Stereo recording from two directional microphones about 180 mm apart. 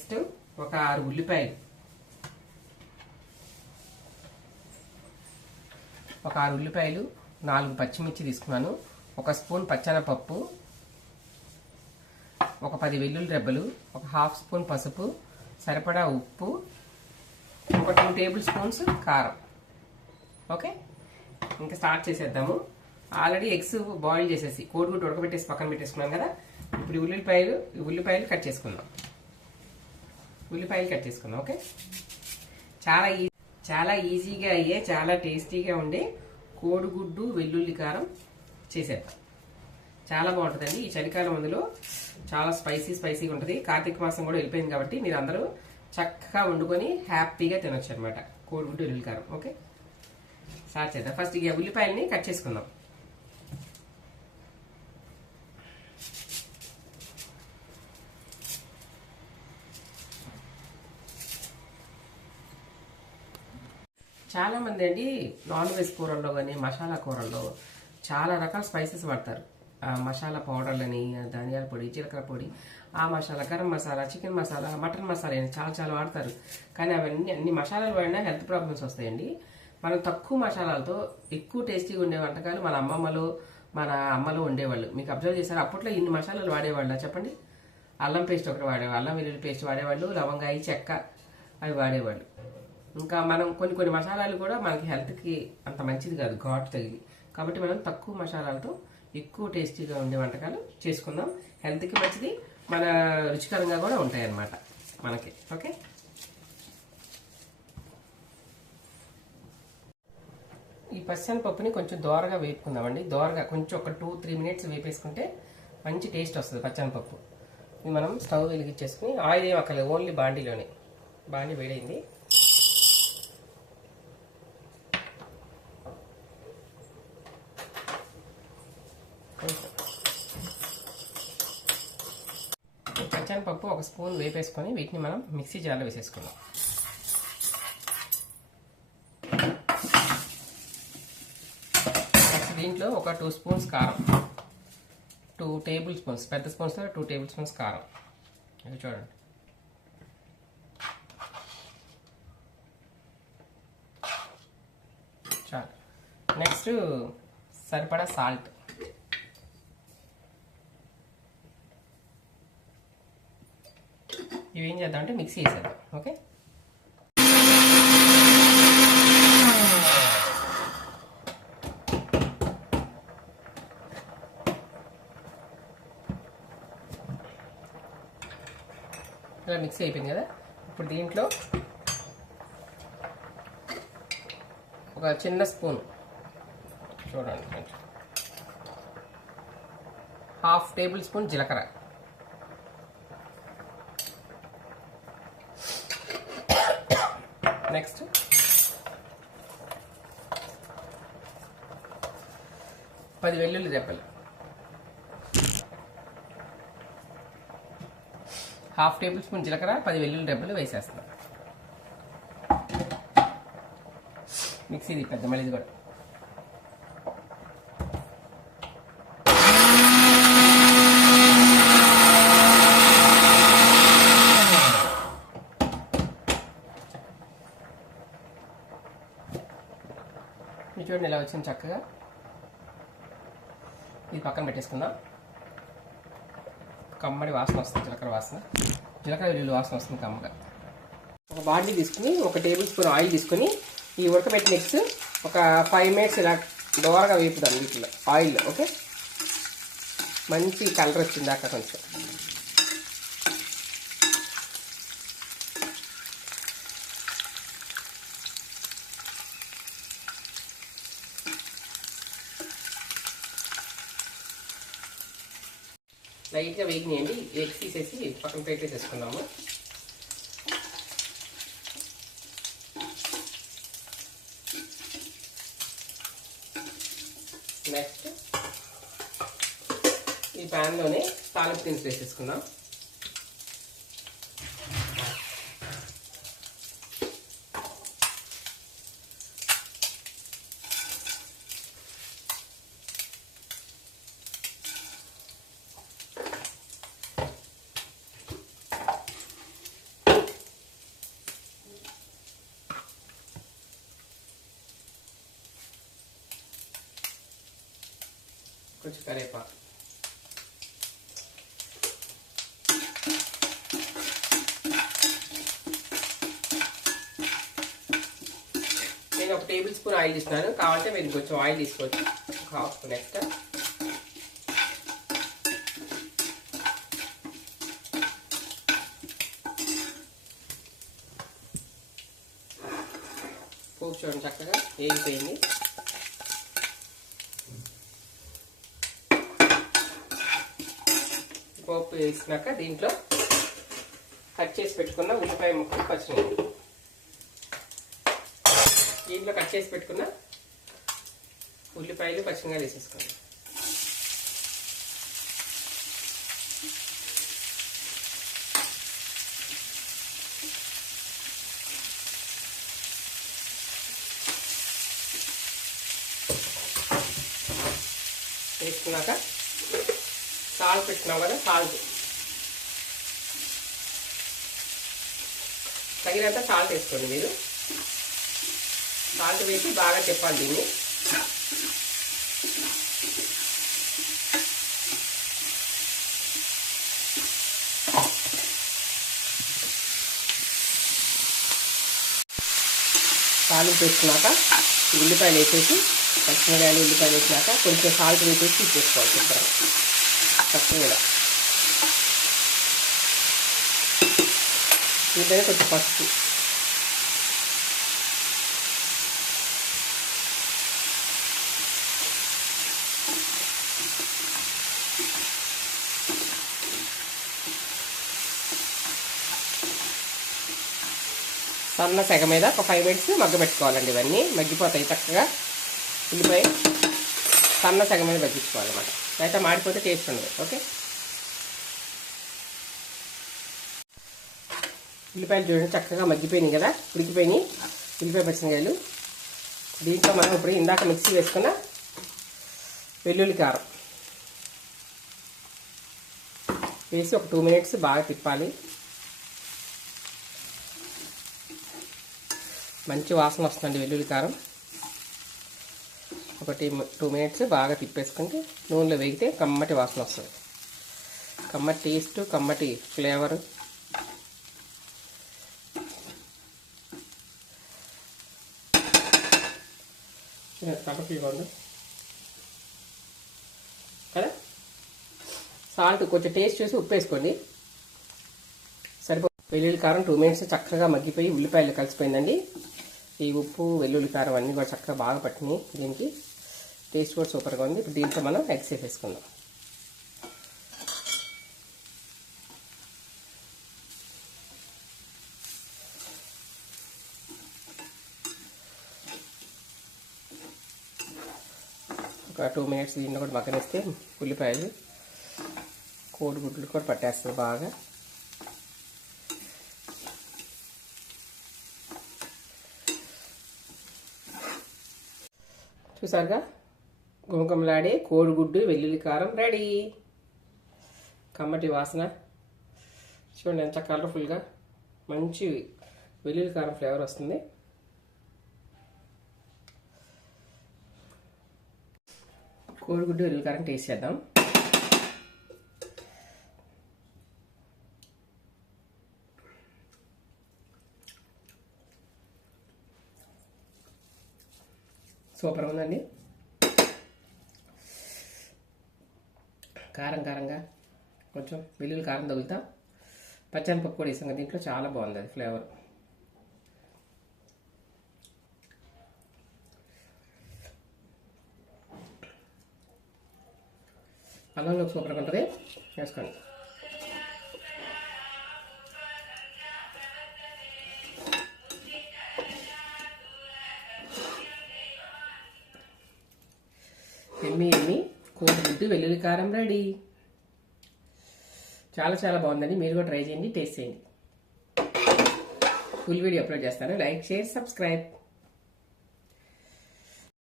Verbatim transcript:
ఒక ఆరు ఉల్లిపాయలు ఒక ఆరు ఉల్లిపాయలు నాలుగు పచ్చిమిర్చి తీసుకున్నాను, ఒక స్పూన్ పచ్చెనపప్పు, ఒక పది వెల్లుల్లి రెబ్బలు, ఒక హాఫ్ స్పూన్ పసుపు, సరిపడా ఉప్పు, ఒక టూ టేబుల్ స్పూన్స్ కారం. ఓకే, ఇంకా స్టార్ట్ చేసేద్దాము. ఆల్రెడీ ఎగ్స్ బాయిల్ చేసేసి కోడిగుడ్డు ఉడకబెట్టేసి పక్కన పెట్టేసుకున్నాం కదా. ఇప్పుడు ఉల్లిపాయలు ఉల్లిపాయలు కట్ చేసుకుందాం ఉల్లిపాయలు కట్ చేసుకుందాం ఓకే, చాలా ఈజీ చాలా ఈజీగా అయ్యే చాలా టేస్టీగా ఉండే కోడిగుడ్డు వెల్లుల్లి కారం చేసేద్దాం. చాలా బాగుంటుందండి. ఈ చలికాలం అందులో చాలా స్పైసీ స్పైసీగా ఉంటుంది. కార్తీక మాసం కూడా వెళ్ళిపోయింది కాబట్టి మీరు అందరూ చక్కగా వండుకొని హ్యాపీగా తినొచ్చు అనమాట కోడిగుడ్డు వెల్లుల్లి కారం. ఓకే, స్టార్ట్ చేద్దాం. ఫస్ట్ ఇక ఉల్లిపాయలని కట్ చేసుకుందాం. చాలా మంది అండి నాన్ వెజ్ కూరల్లో కానీ మసాలా కూరల్లో చాలా రకాల స్పైసెస్ వాడతారు. మసాలా పౌడర్లని, ధనియాల పొడి, జీలకర్ర పొడి, ఆ మసాలా, గరం మసాలా, చికెన్ మసాలా, మటన్ మసాలా అని చాలా చాలా వాడతారు. కానీ అవన్నీ అన్ని మసాలాలు వాడినా హెల్త్ ప్రాబ్లమ్స్ వస్తాయండి. మనం తక్కువ మసాలాలతో ఎక్కువ టేస్టీగా ఉండే వంటకాలు మన అమ్మమ్మలు మన అమ్మలు ఉండేవాళ్ళు. మీకు అబ్జర్వ్ చేశారు, అప్పట్లో ఇన్ని మసాలాలు వాడేవాళ్ళ చెప్పండి. అల్లం పేస్ట్ ఒకటి వాడేవాళ్ళు, అల్లం వెల్లుల్లి పేస్ట్ వాడేవాళ్ళు, లవంగాయ, చెక్క అవి వాడేవాళ్ళు. ఇంకా మనం కొన్ని కొన్ని మసాలాలు కూడా మనకి హెల్త్కి అంత మంచిది కాదు, ఘాటు తగిలి. కాబట్టి మనం తక్కువ మసాలాలతో ఎక్కువ టేస్టీగా ఉండే వంటకాలు చేసుకుందాం. హెల్త్కి మంచిది, మన రుచికరంగా కూడా ఉంటాయి అన్నమాట మనకి. ఓకే, ఈ పచ్చెనపప్పుని కొంచెం దోరగా వేపుకుందామండి. దోరగా కొంచెం ఒక టూ త్రీ మినిట్స్ వేపేసుకుంటే మంచి టేస్ట్ వస్తుంది పచ్చెనపప్పు. ఇది మనం స్టవ్ వెలిగించేసుకుని, ఆయిల్ ఏం అక్కర్లేదు, ఓన్లీ బాండీలోనే. బాండీ వేడైంది. పచ్చెనపప్పు ఒక స్పూన్ వేపేసుకొని వీటిని మనం మిక్సీ జార్లో వేసేసుకుందాం. దీంట్లో ఒక టూ స్పూన్స్ కారం, టూ టేబుల్ స్పూన్స్ పెద్ద స్పూన్స్తో టూ టేబుల్ స్పూన్స్ కారం. ఇది చూడండి. చాలు. నెక్స్ట్ సరిపడా సాల్ట్. ఇవి ఏం చేద్దాం అంటే మిక్సీ చేసేద్దాం. ఓకే, ఇలా మిక్సీ అయిపోయింది కదా. ఇప్పుడు దీంట్లో ఒక చిన్న స్పూన్, చూడండి కొంచెం హాఫ్ టేబుల్ స్పూన్ జీలకర్ర, నెక్స్ట్ పది వెల్లుల్లి రెబ్బలు, హాఫ్ టేబుల్ స్పూన్ జీలకర్ర, పది వెల్లుల్లి రెబ్బలు వేసేస్తాం. మిక్సీ తిప్పేద్దాం మళ్ళీ ఇది కూడా. చూడండి ఇలా వచ్చింది చక్కగా. ఇది పక్కన పెట్టేసుకుందాం. కమ్మడి వాసన వస్తుంది, జీలకర్ర వాసన, జీలకర్ర వెల్లుల్లి వాసన వస్తుంది కమ్మగా. ఒక బాండీ తీసుకుని ఒక టేబుల్ స్పూన్ ఆయిల్ తీసుకుని ఈ ఉడకబెట్టిన ఎగ్స్ ఒక ఫైవ్ మినిట్స్ ఇలా దోరగా వేపుదాం వీటిలో ఆయిల్. ఓకే, మంచి కలర్ వచ్చింది దాకా కొంచెం. లైట్గా వేగినాయండి. ఎగ్స్ తీసేసి పక్కన పెట్టేసేసుకున్నాము. నెక్స్ట్ ఈ ప్యాన్లోనే తాలింపు దినుసులు వేసేసుకుందాం. కొంచెం కరివేపాకు, నేను ఒక టేబుల్ స్పూన్ ఆయిల్ ఇస్తున్నాను, కావాలంటే మీరు కొంచెం ఆయిల్ తీసుకోవచ్చు, ఒక హాఫ్ స్పూన్ ఎక్స్ట్రా. పోపు చూడండి చక్కగా వేగిపోయింది. పోపు వేసినాక దీంట్లో కట్ చేసి పెట్టుకున్న ఉల్లిపాయ ముక్కలు, పచ్చిమిరపకాయలు, దీంట్లో కట్ చేసి పెట్టుకున్న ఉల్లిపాయలు పచ్చిమిరపకాయలు వేసేసుకోండి. వేసుకున్నాక సాల్ట్ పెట్టుకున్నాం కదా, సాల్ట్ తగినంత సాల్ట్ వేసుకోండి. మీరు సాల్ట్ వేసి బాగా చెప్పాలి దీన్ని. సాల్ట్ వేసుకున్నాక ఉల్లిపాయలు వేసేసి, పచ్చిమిరపకాయలు ఉల్లిపాయలు వేసినాక కొంచెం సాల్ట్ వేసేసి ఇచ్చేసుకోవాలి చెప్పారు తక్కువ. దీంట్లో కొంచెం పసుపు, సన్న సెగ మీద ఒక ఫైవ్ మినిట్స్ మగ్గబెట్టుకోవాలండి. ఇవన్నీ మగ్గిపోతాయి చక్కగా. ఉల్లిపాయ సన్న సెగ మీద మగ్గించుకోవాలన్నమాట, అయితే మాడిపోతే టేస్ట్ ఉండదు. ఓకే, ఉల్లిపాయలు చూడండి చక్కగా మగ్గిపోయినాయి కదా, ఉడికిపోయినాయి ఉల్లిపాయ పచ్చిమిరపకాయలు. దీంట్లో మనం ఇప్పుడు ఇందాక మిక్సీ వేసుకున్న వెల్లుల్లి కారం వేసి ఒక టూ మినిట్స్ బాగా తిప్పాలి. మంచి వాసన వస్తుంది వెల్లుల్లి కారం. ఒకటి టూ మినిట్స్ బాగా తిప్పేసుకుంటే నూనెలో వేగితే కమ్మటి వాసన వస్తుంది. కమ్మటి టేస్ట్, కమ్మటి ఫ్లేవర్. కమ్మటిగా కదా. సాల్ట్ కొంచెం టేస్ట్ చూసి ఉప్పు వేసుకోండి సరిపో. వెల్లుల్లి కారం టూ మినిట్స్ చక్కగా మగ్గిపోయి ఉల్లిపాయలు కలిసిపోయిందండి. ఈ ఉప్పు వెల్లుల్లి కారం అన్నీ కూడా చక్కగా బాగా పట్టినాయి. దీనికి టేస్ట్ కూడా సూపర్గా ఉంది. ఇప్పుడు దీంట్లో మనం ఎగ్స్ వేసేసుకుందాం. ఒక టూ మినిట్స్ దీంట్లో కూడా మగ్గనిస్తే ఉల్లిపాయలు కోడిగుడ్లు కూడా పట్టేస్తుంది బాగా. చూసారుగా, గుమగుమలాడే కోడిగుడ్డు వెల్లుల్లి కారం రెడీ. కమ్మటి వాసన చూడండి ఎంత కలర్ఫుల్గా మంచి వెల్లుల్లి కారం ఫ్లేవర్ వస్తుంది. కోడిగుడ్డు వెల్లుల్లి కారం టేస్ట్ చేద్దాం. సూపర్ ఉందండి. కారం కారంగా కొంచెం వెల్లుల్లి కారం తగులుతా పచ్చనిపప్పు కూడా వేసాం దీంట్లో, చాలా బాగుంది అది ఫ్లేవర్. అల్లంలో సూపర్గా ఉంటుంది, వేసుకోండి. ఎమ్మి ఎమ్మి కోడిగుడ్డు వెల్లుల్లి కారం రెడీ. చాలా చాలా బాగుందండి. మీరు కూడా ట్రై చేయండి, టేస్ట్ చేయండి. ఫుల్ వీడియో అప్లోడ్ చేస్తాను. Like, share, subscribe.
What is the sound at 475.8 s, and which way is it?
Speech, 20° right (ahead or behind).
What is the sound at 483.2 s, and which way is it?
Speech, 20° right (ahead or behind).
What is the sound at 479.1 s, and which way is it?
Speech, 15° right (ahead or behind).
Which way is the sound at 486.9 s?
15° right (ahead or behind).